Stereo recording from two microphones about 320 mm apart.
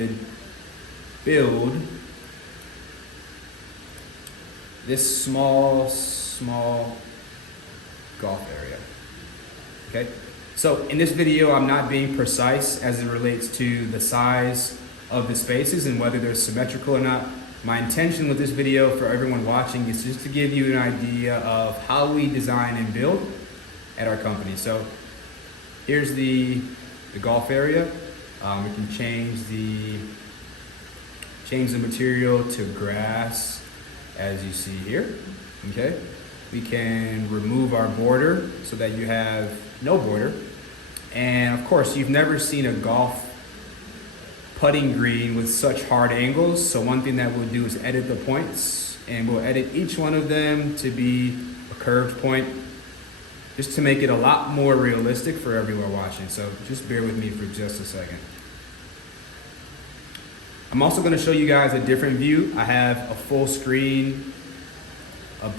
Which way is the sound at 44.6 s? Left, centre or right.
Left.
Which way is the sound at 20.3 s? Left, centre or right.
Left.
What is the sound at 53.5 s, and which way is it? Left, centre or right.
Speech, left.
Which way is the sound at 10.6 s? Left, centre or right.
Left.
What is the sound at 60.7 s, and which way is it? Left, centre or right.
Speech, left.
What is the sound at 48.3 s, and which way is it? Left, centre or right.
Speech, left.